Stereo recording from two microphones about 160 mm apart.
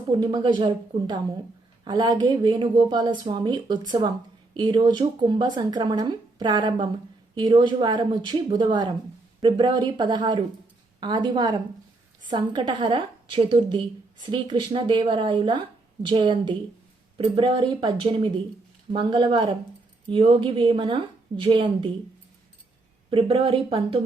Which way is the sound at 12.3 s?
30° right (ahead or behind).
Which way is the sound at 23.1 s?
35° right (ahead or behind).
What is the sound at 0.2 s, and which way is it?
A woman's voice, 25° right (ahead or behind).